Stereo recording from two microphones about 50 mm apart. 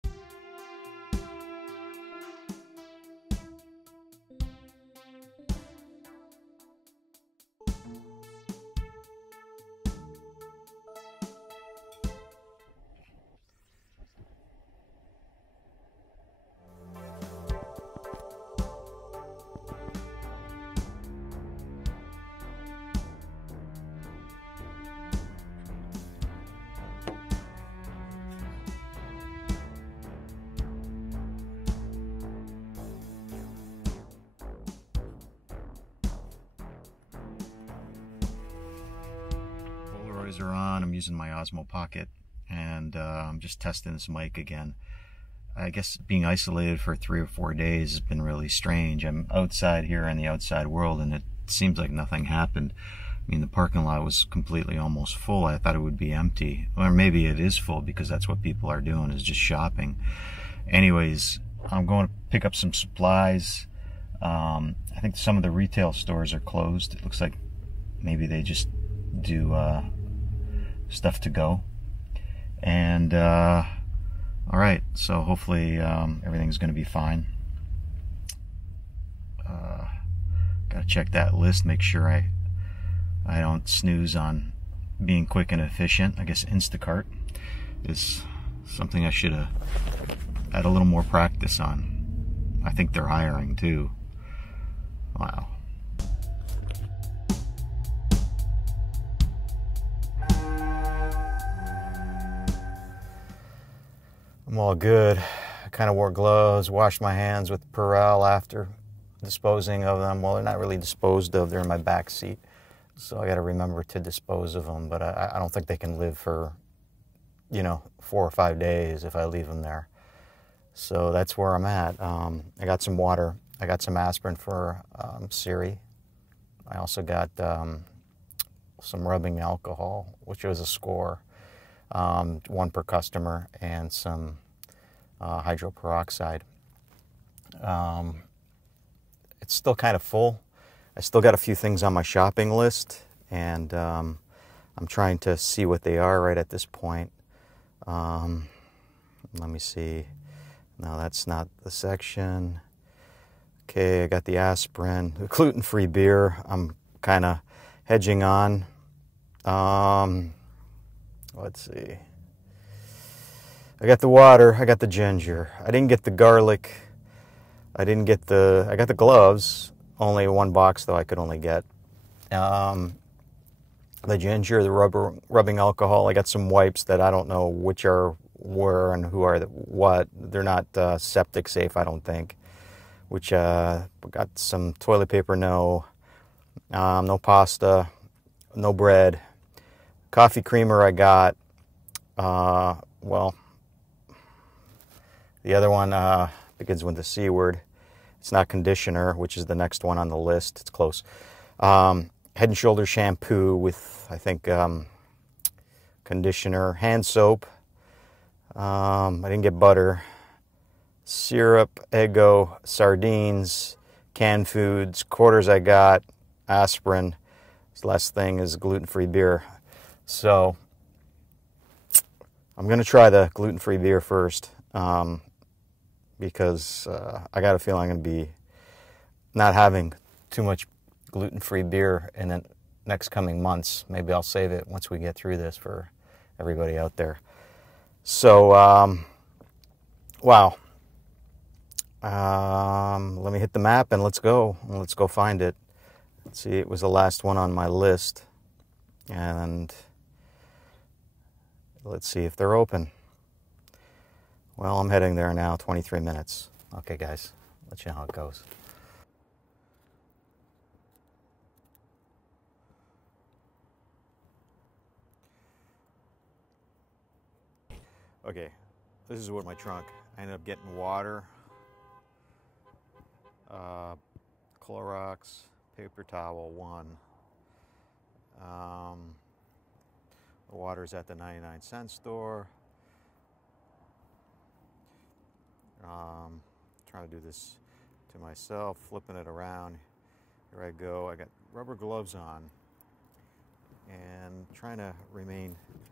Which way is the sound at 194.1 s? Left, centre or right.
Centre.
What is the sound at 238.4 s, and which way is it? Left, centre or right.
Speech, centre.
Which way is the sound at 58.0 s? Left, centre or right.
Centre.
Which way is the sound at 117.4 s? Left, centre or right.
Centre.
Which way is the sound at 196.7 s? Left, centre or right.
Centre.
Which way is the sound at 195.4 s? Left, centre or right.
Right.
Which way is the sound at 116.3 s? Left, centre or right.
Right.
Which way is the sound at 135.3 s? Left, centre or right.
Centre.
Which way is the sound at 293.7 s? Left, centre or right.
Centre.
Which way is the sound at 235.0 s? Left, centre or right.
Right.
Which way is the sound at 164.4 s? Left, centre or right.
Centre.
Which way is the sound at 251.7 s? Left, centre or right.
Centre.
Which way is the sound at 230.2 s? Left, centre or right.
Right.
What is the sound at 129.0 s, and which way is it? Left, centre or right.
Speech, right.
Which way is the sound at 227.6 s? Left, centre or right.
Centre.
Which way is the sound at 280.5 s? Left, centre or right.
Centre.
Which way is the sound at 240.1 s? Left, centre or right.
Centre.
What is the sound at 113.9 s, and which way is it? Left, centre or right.
Speech, right.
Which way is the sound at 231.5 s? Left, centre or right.
Right.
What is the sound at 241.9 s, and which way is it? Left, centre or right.
Speech, centre.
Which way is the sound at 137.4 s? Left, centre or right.
Right.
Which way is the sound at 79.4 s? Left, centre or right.
Centre.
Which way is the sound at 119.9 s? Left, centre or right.
Centre.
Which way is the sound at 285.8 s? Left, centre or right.
Centre.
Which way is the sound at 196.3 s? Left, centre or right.
Centre.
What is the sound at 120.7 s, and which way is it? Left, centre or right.
Speech, centre.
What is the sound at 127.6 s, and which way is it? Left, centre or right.
Speech, centre.